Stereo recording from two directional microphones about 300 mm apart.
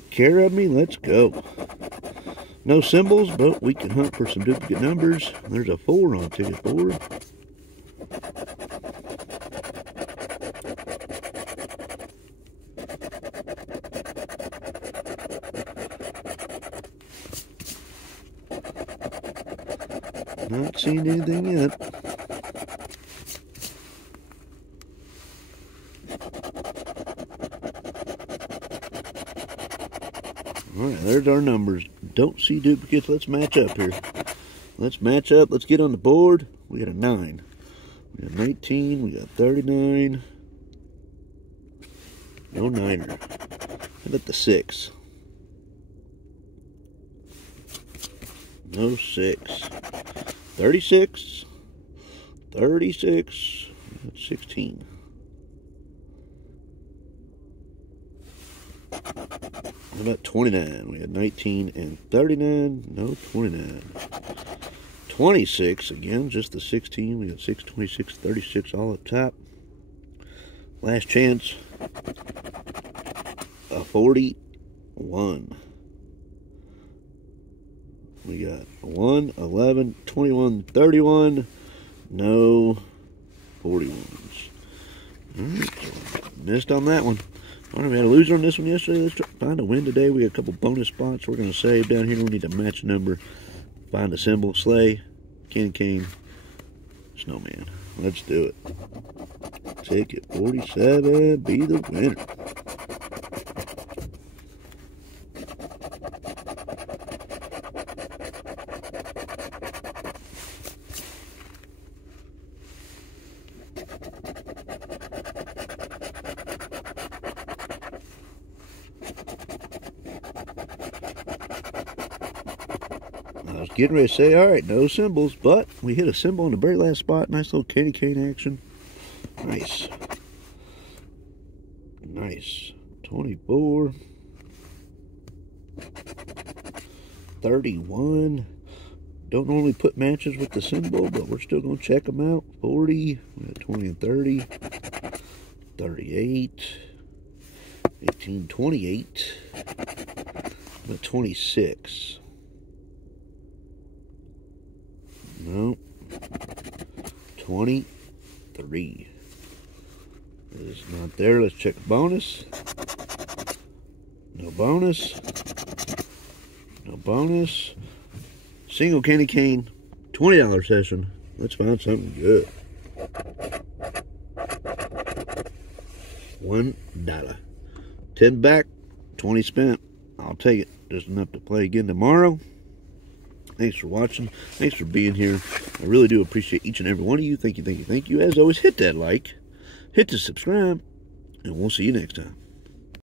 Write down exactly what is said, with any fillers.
care of me. Let's go. No symbols, but we can hunt for some duplicate numbers. There's a four on ticket board. Not seen anything yet. Alright, there's our numbers. Don't see duplicates. Let's match up here. Let's match up. Let's get on the board. We got a nine. We got nineteen. We got thirty-nine. No niner. How about the six? No six. thirty-six. thirty-six. sixteen. How about twenty-nine? We had nineteen and thirty-nine. No twenty-nine. twenty-six again, just the sixteen. We got six, twenty-six, thirty-six all up top. Last chance. A forty-one. We got one, eleven, twenty-one, thirty-one. No forty-ones. Alright, so missed on that one. All right, we had a loser on this one yesterday. Let's try to find a win today. We got a couple bonus spots we're going to save down here. We need to match a number, find a symbol, sleigh, candy cane, snowman. Let's do it. Ticket forty-seven, be the winner. I was getting ready to say, all right, no symbols, but we hit a symbol in the very last spot. Nice little candy cane action. Nice. Nice. twenty-four. thirty-one. Don't normally put matches with the symbol, but we're still going to check them out. forty. We got twenty and thirty. thirty-eight. eighteen, twenty-eight. About twenty-six. No. twenty-three. It's not there. Let's check bonus. No bonus. No bonus. Single candy cane. twenty dollar session. Let's find something good. One dollar. Ten back. twenty spent. I'll take it. Just enough to play again tomorrow. Thanks for watching. Thanks for being here. I really do appreciate each and every one of you. Thank you, thank you, thank you. As always, hit that like, hit the subscribe, and we'll see you next time.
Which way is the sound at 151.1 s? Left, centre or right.
Right.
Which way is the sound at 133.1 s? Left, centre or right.
Right.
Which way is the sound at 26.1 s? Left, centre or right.
Centre.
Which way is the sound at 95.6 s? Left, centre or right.
Right.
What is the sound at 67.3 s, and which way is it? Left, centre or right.
Speech, right.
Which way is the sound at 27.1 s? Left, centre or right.
Centre.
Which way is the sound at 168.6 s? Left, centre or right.
Right.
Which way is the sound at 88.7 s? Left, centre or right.
Right.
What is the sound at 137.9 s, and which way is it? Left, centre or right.
Speech, right.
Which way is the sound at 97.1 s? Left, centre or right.
Right.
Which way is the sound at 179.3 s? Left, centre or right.
Right.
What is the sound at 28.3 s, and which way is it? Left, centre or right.
Rub, centre.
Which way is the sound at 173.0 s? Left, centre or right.
Centre.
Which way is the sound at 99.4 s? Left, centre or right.
Centre.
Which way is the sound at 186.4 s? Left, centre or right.
Right.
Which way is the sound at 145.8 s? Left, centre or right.
Right.